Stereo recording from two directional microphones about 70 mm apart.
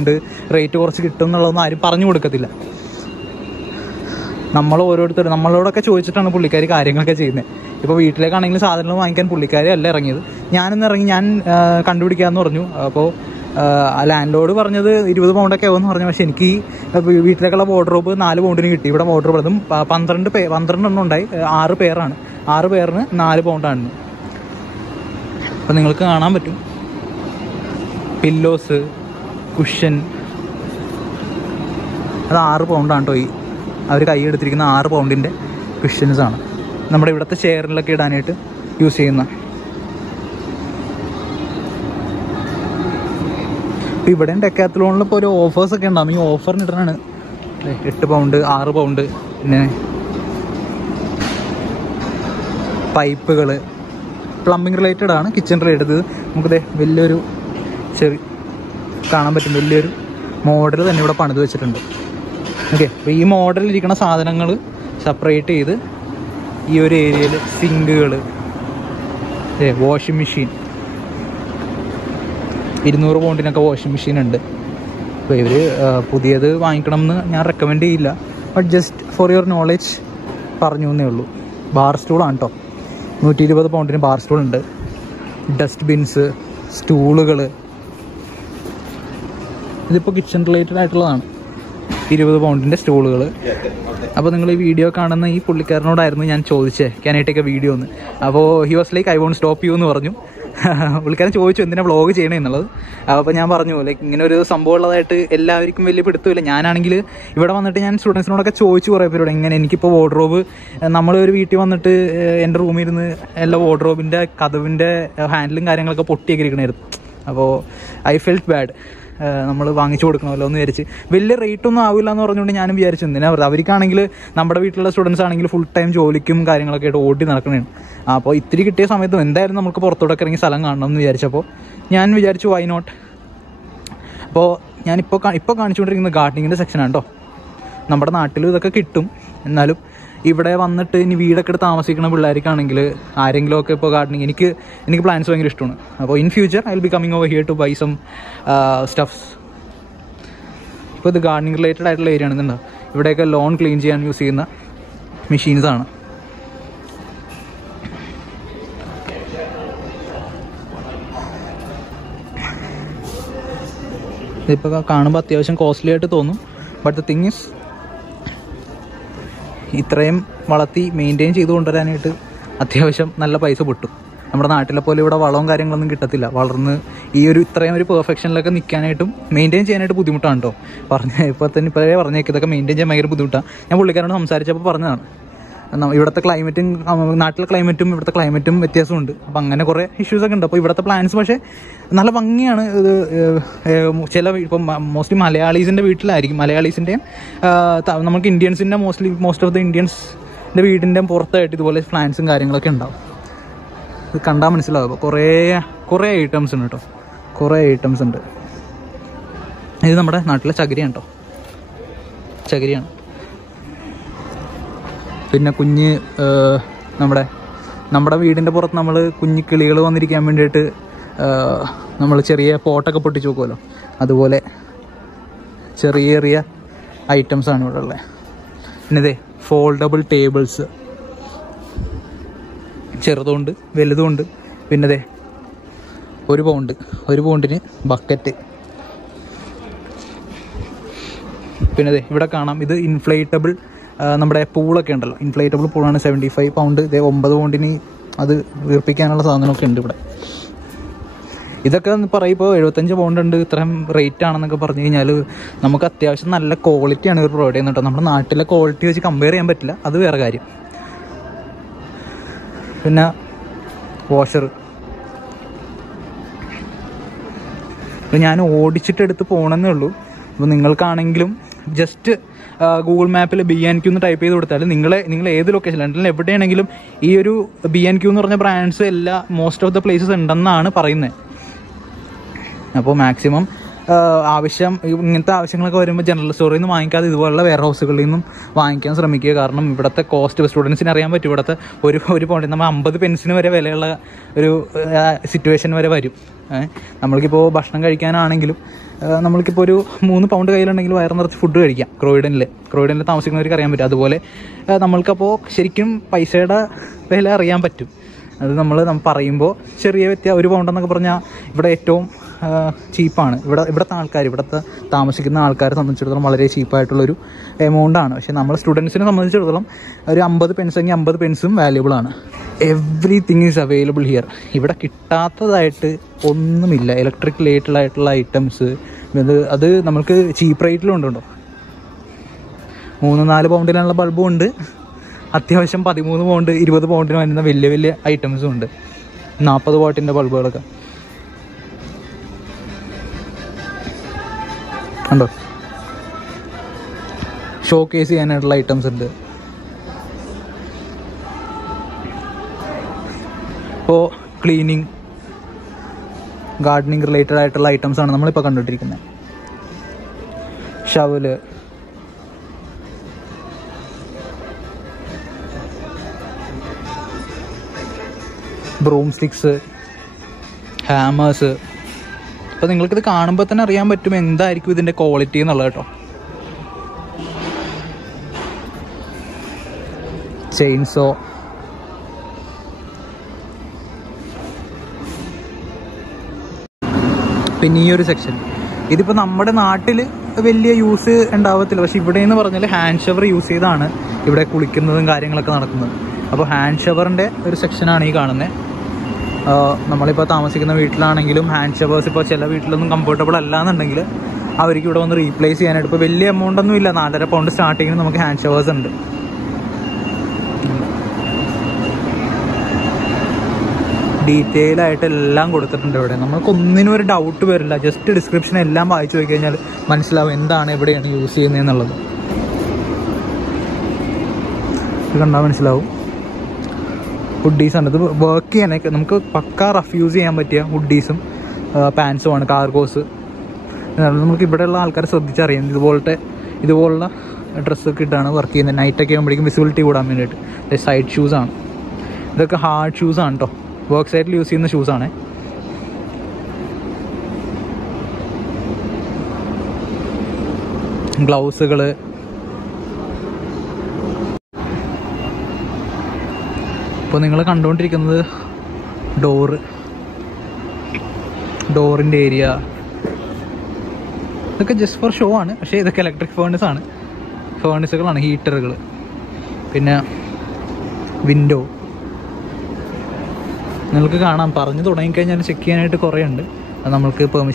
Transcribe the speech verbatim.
Rate കുറച്ച് കിട്ടും എന്നുള്ളതൊന്നും ആരും പറഞ്ഞു കൊടുക്കത്തില്ല. നമ്മൾ ഓരോരുത്തർ നമ്മളോടൊക്കെ ചോദിച്ചിട്ടാണ് പുള്ളിക്കാരി കാര്യങ്ങളൊക്കെ ചെയ്യുന്നത്. ഇപ്പോൾ വീട്ടിലേക്കാണെങ്കിലും സാധനങ്ങൾ വാങ്ങിക്കാൻ പുള്ളിക്കാരി അല്ല ഇറങ്ങിയത്, ഞാനൊന്ന് ഇറങ്ങി ഞാൻ കണ്ടുപിടിക്കാമെന്ന് പറഞ്ഞു. അപ്പോൾ ലാൻഡ് ലോഡ് പറഞ്ഞത് ഇരുപത് പൗണ്ടൊക്കെ ആവുമെന്ന് പറഞ്ഞു. പക്ഷേ എനിക്ക് വീട്ടിലേക്കുള്ള വാർഡ്രോബ് നാല് പൗണ്ടിന് കിട്ടി. ഇവിടെ വാർഡ്രോബ് അതും പന്ത്രണ്ട് പേ പന്ത്രണ്ടെണ്ണം ഉണ്ടായി, ആറ് പേരാണ്, ആറ് പേരിന് നാല് പൗണ്ടാണ്. അപ്പം നിങ്ങൾക്ക് കാണാൻ പറ്റും പില്ലോസ്, കുഷൻ, അത് ആറ് പൗണ്ടാണ് കേട്ടോ. ഈ അവർ കൈ എടുത്തിരിക്കുന്ന ആറ് പൗണ്ടിൻ്റെ കുഷ്യൻസാണ് നമ്മുടെ ഇവിടുത്തെ ചെയറിലൊക്കെ ഇടാനായിട്ട് യൂസ് ചെയ്യുന്ന. ഇപ്പോൾ ഇവിടെയും ഡെക്കാത്തലോണിൽ ഇപ്പോൾ ഒരു ഓഫേഴ്സൊക്കെ ഉണ്ടാകും. ഈ ഓഫറിന് ഇടാനാണ് എട്ട് പൗണ്ട്, ആറ് പൗണ്ട്. പിന്നെ പൈപ്പുകൾ പ്ലംബിങ് റിലേറ്റഡ് ആണ്, കിച്ചൺ റിലേറ്റഡ്. നമുക്കിത് വലിയൊരു ചെറിയ കാണാൻ പറ്റും, വലിയൊരു മോഡൽ തന്നെ ഇവിടെ പണിത് വെച്ചിട്ടുണ്ട്. ഓക്കെ, അപ്പോൾ ഈ മോഡലിരിക്കുന്ന സാധനങ്ങൾ സെപ്പറേറ്റ് ചെയ്ത് ഈ ഒരു ഏരിയയിൽ സിങ്കുകൾ, വാഷിംഗ് മെഷീൻ, ഇരുന്നൂറ് പൗണ്ടിനൊക്കെ വാഷിംഗ് മെഷീൻ ഉണ്ട്. അപ്പോൾ ഇവർ പുതിയത് വാങ്ങിക്കണം എന്ന് ഞാൻ റെക്കമെൻഡ് ചെയ്യില്ല, but just for your knowledge പറഞ്ഞു എന്നേ ഉള്ളൂ. ബാർ സ്റ്റൂളാണ് കേട്ടോ, നൂറ്റി ഇരുപത് പൗണ്ടിന് ബാർ സ്റ്റൂൾ ഉണ്ട്. ഡസ്റ്റ് ബിൻസ്, സ്റ്റൂളുകൾ, ഇതിപ്പോൾ കിച്ചൺ റിലേറ്റഡ് ആയിട്ടുള്ളതാണ്. ഇരുപത് പൗണ്ടിൻ്റെ സ്റ്റൂളുകൾ. അപ്പോൾ നിങ്ങൾ ഈ വീഡിയോ കാണുന്ന ഈ പുള്ളിക്കാരനോടായിരുന്നു ഞാൻ ചോദിച്ചേ can I take A video എന്ന്. അപ്പോൾ he was like I won't stop U എന്ന് പറഞ്ഞു. പുള്ളിക്കാരൻ ചോദിച്ചു എന്തിനാ വ്ളോഗ് ചെയ്യണേ എന്നുള്ളത്. അപ്പോൾ ഞാൻ പറഞ്ഞു ലൈക്ക് ഇങ്ങനെ ഒരു സംഭവം ഉള്ളതായിട്ട് എല്ലാവർക്കും വലിയ പിടുത്തമില്ല. ഞാനാണെങ്കിൽ ഇവിടെ വന്നിട്ട് ഞാൻ സ്റ്റുഡൻസിനോടൊക്കെ ചോദിച്ചു കുറേ പേരോട് എങ്ങനെ എനിക്കിപ്പോൾ വാർഡ്രോബ്, നമ്മളൊരു വീട്ടിൽ വന്നിട്ട് എൻ്റെ റൂമിൽ ഇരുന്ന് എല്ലാ വാർഡ്രോബിൻ്റെ കതവിൻ്റെ ഹാൻഡിലും കാര്യങ്ങളൊക്കെ പൊട്ടിയൊക്കെ ഇരിക്കണമായിരുന്നു. അപ്പോൾ ഐ ഫെൽറ്റ് ബാഡ്, നമ്മൾ വാങ്ങിച്ചു കൊടുക്കണമല്ലോ എന്ന് വിചാരിച്ച്. വലിയ റേറ്റ് ഒന്നും ആവില്ല എന്ന് പറഞ്ഞുകൊണ്ട് ഞാനും വിചാരിച്ചു എന്തിനാ പറയുക, അവർക്കാണെങ്കിൽ നമ്മുടെ വീട്ടിലുള്ള സ്റ്റുഡൻസ് ആണെങ്കിൽ ഫുൾ ടൈം ജോലിക്കും കാര്യങ്ങളൊക്കെ ആയിട്ട് ഓടി നടക്കണേണ്. അപ്പോൾ ഇത്തിരി കിട്ടിയ സമയത്തും എന്തായാലും നമുക്ക് പുറത്തോട്ടൊക്കെ ഇറങ്ങി സ്ഥലം കാണണം എന്ന് വിചാരിച്ചപ്പോൾ ഞാൻ വിചാരിച്ചു വൈ നോട്ട്. അപ്പോൾ ഞാനിപ്പോൾ ഇപ്പോൾ കാണിച്ചുകൊണ്ടിരിക്കുന്ന ഗാർഡനിങ്ങിൻ്റെ സെക്ഷനാണ് കേട്ടോ. നമ്മുടെ നാട്ടിലും ഇതൊക്കെ കിട്ടും, എന്നാലും ഇവിടെ വന്നിട്ട് ഇനി വീടൊക്കെ എടുത്ത് താമസിക്കുന്ന പിള്ളേർക്കാണെങ്കിൽ ആരെങ്കിലുമൊക്കെ ഇപ്പോൾ ഗാർഡനിങ്, എനിക്ക് എനിക്ക് പ്ലാന്റ്സ് ഭയങ്കര ഇഷ്ടമാണ്. അപ്പോൾ in future I will be coming over here to by some stuffs. ഇപ്പോൾ ഇത് ഗാർഡനിങ് റിലേറ്റഡ് ആയിട്ടുള്ള ഏരിയ ആണെന്നുണ്ടോ. ഇവിടെയൊക്കെ ലോൺ ക്ലീൻ ചെയ്യാൻ യൂസ് ചെയ്യുന്ന മെഷീൻസാണ്. ഇതിപ്പോൾ കാണുമ്പോൾ അത്യാവശ്യം കോസ്റ്റ്ലി ആയിട്ട് തോന്നും, ബട്ട് ദ തിങ് ഈസ് ഇത്രയും വളർത്തി മെയിൻറ്റെയിൻ ചെയ്ത് കൊണ്ടുവരാനായിട്ട് അത്യാവശ്യം നല്ല പൈസ പൊട്ടും. നമ്മുടെ നാട്ടിലെ പോലെ ഇവിടെ വളവും കാര്യങ്ങളൊന്നും കിട്ടത്തില്ല. വളർന്ന് ഈ ഒരു ഇത്രയും ഒരു പെർഫെക്ഷനിലൊക്കെ നിൽക്കാനായിട്ടും മെയിൻറ്റെയിൻ ചെയ്യാനായിട്ട് ബുദ്ധിമുട്ടാണ് കേട്ടോ. പറഞ്ഞ ഇപ്പോൾ തന്നെ ഇപ്പോഴേ പറഞ്ഞേക്ക് ഇതൊക്കെ മെയിൻറ്റെയിൻ ചെയ്യാൻ ഭയങ്കര ബുദ്ധിമുട്ടാണ്. ഞാൻ പുള്ളിക്കാരോട് സംസാരിച്ചപ്പോൾ പറഞ്ഞതാണ് ഇവിടുത്തെ ക്ലൈമറ്റും നാട്ടിലെ ക്ലൈമറ്റും ഇവിടുത്തെ ക്ലൈമറ്റും വ്യത്യാസമുണ്ട്. അപ്പോൾ അങ്ങനെ കുറേ ഇഷ്യൂസൊക്കെ ഉണ്ട്. അപ്പോൾ ഇവിടുത്തെ പ്ലാന്റ്സ് പക്ഷേ നല്ല ഭംഗിയാണ്. ഇത് ചില ഇപ്പം മോസ്റ്റ്ലി മലയാളീസിൻ്റെ വീട്ടിലായിരിക്കും, മലയാളീസിൻ്റെയും നമുക്ക് ഇന്ത്യൻസിൻ്റെ മോസ്റ്റ്ലി മോസ്റ്റ് ഓഫ് ദ ഇന്ത്യൻസിൻ്റെ വീടിൻ്റെ പുറത്തായിട്ട് ഇതുപോലെ പ്ലാന്റ്സും കാര്യങ്ങളൊക്കെ ഉണ്ടാവും. ഇത് കണ്ടാൽ മനസ്സിലാവും. അപ്പോൾ കുറേ കുറേ ഐറ്റംസ് ഉണ്ട് കേട്ടോ, കുറേ ഐറ്റംസ് ഉണ്ട്. ഇത് നമ്മുടെ നാട്ടിലെ ചകിരിയാണ് കേട്ടോ, ചകിരിയാണ്. പിന്നെ കുഞ്ഞ് നമ്മുടെ നമ്മുടെ വീടിൻ്റെ പുറത്ത് നമ്മൾ കുഞ്ഞു കിളികൾ വന്നിരിക്കാൻ വേണ്ടിയിട്ട് നമ്മൾ ചെറിയ പോട്ടൊക്കെ പൊട്ടിച്ച് നോക്കുമല്ലോ, അതുപോലെ ചെറിയ ചെറിയ ഐറ്റംസാണ് ഇവിടെ ഉള്ളത്. പിന്നെ ഇതേ ഫോൾഡബിൾ ടേബിൾസ്, ചെറുതുകൊണ്ട് വലുതുകൊണ്ട്. പിന്നെ ഇതേ ഒരു പൗണ്ട് ഒരു പൗണ്ടിന് ബക്കറ്റ്, പിന്നെ അതെ ഇവിടെ കാണാം, ഇത് ഇൻഫ്ലേറ്റബിൾ നമ്മുടെ പൂളൊക്കെ ഉണ്ടല്ലോ, ഇൻഫ്ലേറ്റബിൾ പൂളാണ്. സെവൻറ്റി ഫൈവ് പൗണ്ട് ഇതേ ഒമ്പത് പൗണ്ടിന് അത് വീർപ്പിക്കാനുള്ള സാധനമൊക്കെ ഉണ്ട് ഇവിടെ. ഇതൊക്കെ പറയുമ്പോൾ എഴുപത്തഞ്ച് പൗണ്ട് ഉണ്ട്, ഇത്രയും റേറ്റ് ആണെന്നൊക്കെ പറഞ്ഞു കഴിഞ്ഞാൽ നമുക്ക് അത്യാവശ്യം നല്ല ക്വാളിറ്റിയാണ് ഇവർ പ്രൊവൈഡ് ചെയ്യുന്നത് കേട്ടോ. നമ്മുടെ നാട്ടിലെ ക്വാളിറ്റി വെച്ച് കമ്പയർ ചെയ്യാൻ പറ്റില്ല, അത് വേറെ കാര്യം. പിന്നെ വാഷർ ഇപ്പം ഞാൻ ഓടിച്ചിട്ടെടുത്ത് പോകണമെന്നേ ഉള്ളൂ. അപ്പോൾ നിങ്ങൾക്കാണെങ്കിലും ജസ്റ്റ് ഗൂഗിൾ മാപ്പിൽ ബി ആൻഡ് ക്യൂ എന്ന് ടൈപ്പ് ചെയ്ത് കൊടുത്താൽ നിങ്ങളെ നിങ്ങൾ ഏത് ലൊക്കേഷൻ ലണ്ടനിൽ എവിടെയാണെങ്കിലും ഈ ഒരു ബി ആൻഡ് ക്യൂ എന്ന് പറഞ്ഞ ബ്രാൻഡ്സ് എല്ലാ മോസ്റ്റ് ഓഫ് ദ പ്ലേസസ് ഉണ്ടെന്നാണ് പറയുന്നത്. അപ്പോൾ മാക്സിമം ആവശ്യം ഇങ്ങനത്തെ ആവശ്യങ്ങളൊക്കെ വരുമ്പോൾ ജനറൽ സ്റ്റോറിൽ നിന്ന് വാങ്ങിക്കാതെ ഇതുപോലുള്ള വെയർ ഹൗസുകളിൽ നിന്നും വാങ്ങിക്കാൻ ശ്രമിക്കുക. കാരണം ഇവിടുത്തെ കോസ്റ്റ് സ്റ്റുഡൻസിന് അറിയാൻ പറ്റും, ഇവിടുത്തെ ഒരു ഒരു പൗണ്ട് നമ്മൾ അമ്പത് പെൻസിന് വരെ വിലയുള്ള ഒരു സിറ്റുവേഷൻ വരെ വരും. നമ്മൾക്കിപ്പോൾ ഭക്ഷണം കഴിക്കാനാണെങ്കിലും നമ്മൾക്കിപ്പോൾ ഒരു മൂന്ന് പൗണ്ട് കയ്യിലുണ്ടെങ്കിൽ വയറ് നിറച്ച് ഫുഡ് കഴിക്കാം. ക്രോയിഡനിൽ ക്രോയിഡനിൽ താമസിക്കുന്നവർക്ക് അറിയാൻ പറ്റും. അതുപോലെ നമ്മൾക്കപ്പോൾ ശരിക്കും പൈസയുടെ വില അറിയാൻ പറ്റും. അത് നമ്മൾ നമ്മൾ പറയുമ്പോൾ ചെറിയ വ്യത്യാസം, ഒരു പൗണ്ടെന്നൊക്കെ പറഞ്ഞാൽ ഇവിടെ ഏറ്റവും ചീപ്പാണ്. ഇവിടെ ഇവിടുത്തെ ആൾക്കാർ ഇവിടുത്തെ താമസിക്കുന്ന ആൾക്കാരെ സംബന്ധിച്ചിടത്തോളം വളരെ ചീപ്പായിട്ടുള്ളൊരു എമൗണ്ടാണ്. പക്ഷേ നമ്മൾ സ്റ്റുഡൻസിനെ സംബന്ധിച്ചിടത്തോളം ഒരു അമ്പത് പെൻസെങ്കിൽ അമ്പത് പെൻസും വാല്യുബിൾ ആണ്. Everything is available here. ഇവിടെ കിട്ടാത്തതായിട്ട് ഒന്നുമില്ല. ഇലക്ട്രിക് റിലേറ്റഡായിട്ടുള്ള ഐറ്റംസ് ഇത് അത് നമുക്ക് ചീപ്പ് റേറ്റിലും ഉണ്ടോ. മൂന്ന് നാല് പൗണ്ടിനുള്ള ബൾബും ഉണ്ട്, അത്യാവശ്യം പതിമൂന്ന് പൗണ്ട് ഇരുപത് പൗണ്ടിന് വരുന്ന വലിയ വലിയ ഐറ്റംസും ഉണ്ട്, നാൽപ്പത് വാട്ടിൻ്റെ ബൾബുകളൊക്കെ ഉണ്ടോ. ഷോ കേസ് ചെയ്യാനായിട്ടുള്ള ഐറ്റംസ് ഉണ്ട്. ഇപ്പോൾ ക്ലീനിങ് ഗാർഡനിങ് റിലേറ്റഡ് ആയിട്ടുള്ള ഐറ്റംസാണ് നമ്മളിപ്പോൾ കണ്ടുകൊണ്ടിരിക്കുന്നത്. Shovel, broom sticks, hammers. അപ്പോൾ നിങ്ങൾക്കിത് കാണുമ്പോൾ തന്നെ അറിയാൻ പറ്റും എന്തായിരിക്കും ഇതിൻ്റെ ക്വാളിറ്റി എന്നുള്ളത് കേട്ടോ. ചെയിൻസോ, പിന്നെ ഈ ഒരു സെക്ഷൻ ഇതിപ്പോൾ നമ്മുടെ നാട്ടിൽ വലിയ യൂസ് ഉണ്ടാവത്തില്ല, പക്ഷെ ഇവിടെ എന്ന് പറഞ്ഞാൽ ഹാൻഡ് ഷവർ യൂസ് ചെയ്താണ് ഇവിടെ കുളിക്കുന്നതും കാര്യങ്ങളൊക്കെ നടക്കുന്നത്. അപ്പോൾ ഹാൻഡ് ഷവറിൻ്റെ ഒരു സെക്ഷനാണ് ഈ കാണുന്നത്. നമ്മളിപ്പോൾ താമസിക്കുന്ന വീട്ടിലാണെങ്കിലും ഹാൻഡ് ഷവേഴ്സ് ഇപ്പോൾ ചില വീട്ടിലൊന്നും കംഫർട്ടബിൾ അല്ല എന്നുണ്ടെങ്കിൽ അവർക്ക് ഇവിടെ വന്ന് റീപ്ലേസ് ചെയ്യാനായിട്ട് ഇപ്പോൾ വലിയ എമൗണ്ട് ഒന്നും ഇല്ല, നാലര പൗണ്ട് സ്റ്റാർട്ടിങ്ങിന് നമുക്ക് ഹാൻഡ് ഷവേഴ്സ് ഉണ്ട്. ഡീറ്റെയിൽ ആയിട്ട് എല്ലാം കൊടുത്തിട്ടുണ്ട് ഇവിടെ. നമുക്കൊന്നിനും ഒരു ഡൗട്ട് വരില്ല. ജസ്റ്റ് ഡിസ്ക്രിപ്ഷൻ എല്ലാം വായിച്ചു നോക്കി കഴിഞ്ഞാൽ മനസ്സിലാവും എന്താണ് എവിടെയാണ് യൂസ് ചെയ്യുന്നതെന്നുള്ളത്. ഇത് കണ്ടാൽ മനസ്സിലാവും. ഹുഡീസ് ആണ് ഇത് വർക്ക് ചെയ്യാനൊക്കെ നമുക്ക് പക്കാ റഫ് യൂസ് ചെയ്യാൻ പറ്റിയ ഹുഡീസും പാൻസുമാണ്. കാർഗോസ് നമുക്ക് ഇവിടെയുള്ള ആൾക്കാരെ ശ്രദ്ധിച്ചറിയാം. ഇതുപോലത്തെ ഇതുപോലുള്ള ഡ്രസ്സൊക്കെ ഇട്ടാണ് വർക്ക് ചെയ്യുന്നത്. നൈറ്റൊക്കെ ആകുമ്പോഴേക്കും വിസിബിലിറ്റി കൂടാൻ വേണ്ടിയിട്ട്. സൈഡ് ഷൂസാണ് ഇതൊക്കെ, ഹാർഡ് ഷൂസാണ് കേട്ടോ. വർക്ക് സൈറ്റിൽ യൂസ് ചെയ്യുന്ന ഷൂസാണ്. ഗ്ലൗസുകൾ, ഇപ്പോൾ നിങ്ങൾ കണ്ടുകൊണ്ടിരിക്കുന്നത് ഡോറ് ഡോറിൻ്റെ ഏരിയ. ഇതൊക്കെ ജസ്റ്റ് ഫോർ ഷോ ആണ്, പക്ഷേ ഇതൊക്കെ ഇലക്ട്രിക് ഫേർണസ് ആണ്, ഫേർണസുകളാണ്, ഹീറ്ററുകൾ. പിന്നെ വിൻഡോ നിങ്ങൾക്ക് കാണാം. പറഞ്ഞു തുടങ്ങിക്കഴിഞ്ഞാൽ ചെക്ക് ചെയ്യാനായിട്ട് കുറേ ഉണ്ട്. അത് നമ്മൾക്ക് പെർമിഷൻ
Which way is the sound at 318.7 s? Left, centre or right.
Left.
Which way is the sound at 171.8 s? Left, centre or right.
Left.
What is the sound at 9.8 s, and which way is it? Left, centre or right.
A man's voice, left.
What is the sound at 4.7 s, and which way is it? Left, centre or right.
A man's voice, left.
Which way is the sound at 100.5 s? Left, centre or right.
Left.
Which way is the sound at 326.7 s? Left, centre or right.
Left.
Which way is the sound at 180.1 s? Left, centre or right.
Centre.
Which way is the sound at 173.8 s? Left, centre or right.
Left.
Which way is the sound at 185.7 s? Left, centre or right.
Left.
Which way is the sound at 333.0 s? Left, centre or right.
Left.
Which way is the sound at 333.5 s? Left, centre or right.
Left.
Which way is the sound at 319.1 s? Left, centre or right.
Left.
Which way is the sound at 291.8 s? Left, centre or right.
Left.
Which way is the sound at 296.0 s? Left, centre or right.
Centre.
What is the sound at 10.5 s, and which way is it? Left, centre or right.
A man's voice, left.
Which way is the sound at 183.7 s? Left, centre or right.
Left.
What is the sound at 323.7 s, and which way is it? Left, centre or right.
Speech, centre.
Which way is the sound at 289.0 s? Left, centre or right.
Left.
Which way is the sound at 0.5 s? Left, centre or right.
Left.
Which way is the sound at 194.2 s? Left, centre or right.
Left.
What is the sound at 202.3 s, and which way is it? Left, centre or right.
Speech, left.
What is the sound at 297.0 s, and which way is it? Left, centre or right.
A man's voice, left.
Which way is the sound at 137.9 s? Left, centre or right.
Left.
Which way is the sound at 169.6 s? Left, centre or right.
Left.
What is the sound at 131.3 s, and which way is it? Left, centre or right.
A man's voice, left.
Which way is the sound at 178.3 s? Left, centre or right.
Centre.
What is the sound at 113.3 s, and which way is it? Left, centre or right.
A man's voice, centre.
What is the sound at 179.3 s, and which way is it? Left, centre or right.
A man's voice, left.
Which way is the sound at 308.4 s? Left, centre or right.
Left.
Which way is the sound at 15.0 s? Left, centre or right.
Left.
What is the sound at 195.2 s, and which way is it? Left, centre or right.
A man's voice, centre.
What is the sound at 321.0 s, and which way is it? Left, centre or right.
A man's voice, left.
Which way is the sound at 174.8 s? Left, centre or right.
Left.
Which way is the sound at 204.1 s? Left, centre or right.
Left.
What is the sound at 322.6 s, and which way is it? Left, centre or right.
A man's voice, left.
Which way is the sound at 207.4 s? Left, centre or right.
Left.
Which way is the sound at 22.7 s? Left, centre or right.
Centre.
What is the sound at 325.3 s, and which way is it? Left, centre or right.
A man's voice, left.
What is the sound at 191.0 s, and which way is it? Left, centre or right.
Speech, left.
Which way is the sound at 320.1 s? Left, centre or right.
Left.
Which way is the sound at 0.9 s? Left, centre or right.
Left.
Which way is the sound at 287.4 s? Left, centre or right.
Left.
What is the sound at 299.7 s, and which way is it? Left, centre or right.
A man's voice, left.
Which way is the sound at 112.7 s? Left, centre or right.
Left.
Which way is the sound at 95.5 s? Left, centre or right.
Left.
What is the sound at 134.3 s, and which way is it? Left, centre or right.
A man's voice, left.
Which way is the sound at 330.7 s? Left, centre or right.
Left.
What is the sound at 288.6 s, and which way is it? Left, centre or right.
Speech, left.